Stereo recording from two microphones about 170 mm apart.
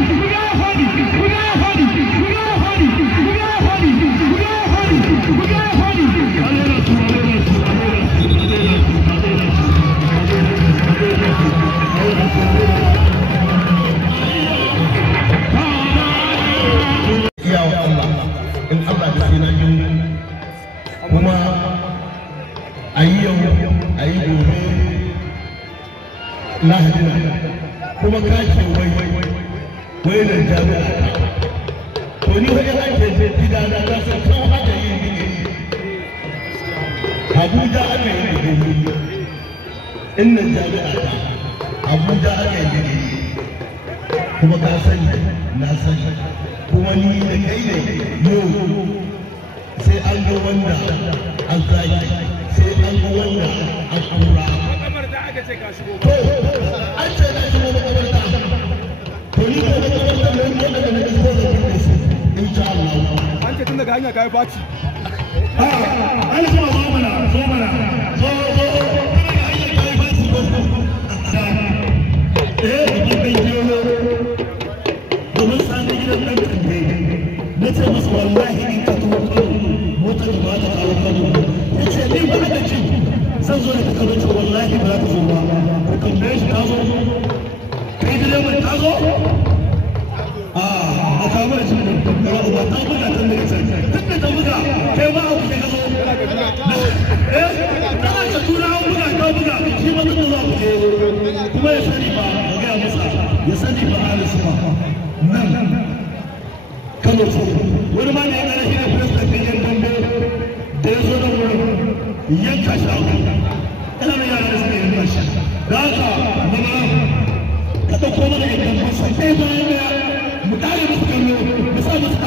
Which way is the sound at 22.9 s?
60° right (ahead or behind).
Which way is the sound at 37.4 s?
60° right (ahead or behind).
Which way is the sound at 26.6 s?
60° right (ahead or behind).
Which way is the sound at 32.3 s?
60° right (ahead or behind).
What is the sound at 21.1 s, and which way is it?
Music, 60° right (ahead or behind).